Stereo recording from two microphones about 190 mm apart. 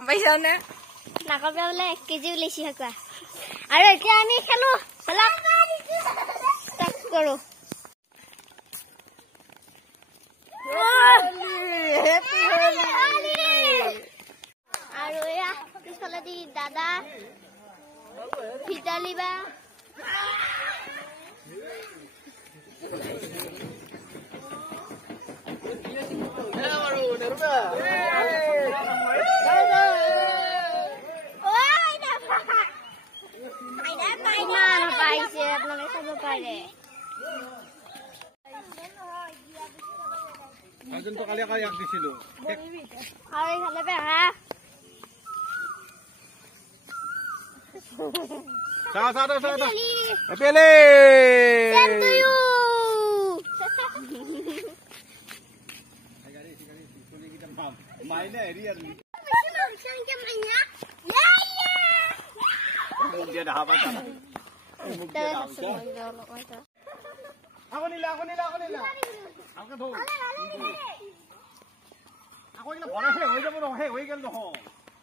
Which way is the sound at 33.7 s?
55° left (ahead or behind).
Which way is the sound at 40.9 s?
60° right (ahead or behind).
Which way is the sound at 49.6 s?
30° right (ahead or behind).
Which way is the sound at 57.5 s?
55° right (ahead or behind).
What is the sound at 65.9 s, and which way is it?
Speech, 10° left (ahead or behind).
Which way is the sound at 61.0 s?
20° right (ahead or behind).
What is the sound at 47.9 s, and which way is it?
Speech, 15° left (ahead or behind).